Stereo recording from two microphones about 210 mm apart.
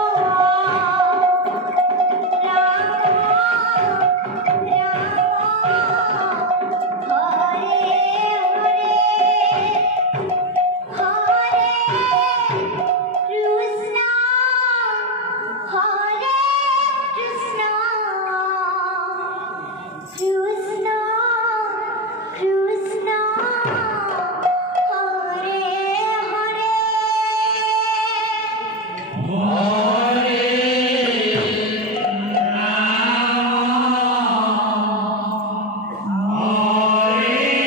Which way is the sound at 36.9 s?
40° right (ahead or behind).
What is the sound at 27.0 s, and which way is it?
Singing, 45° left (ahead or behind).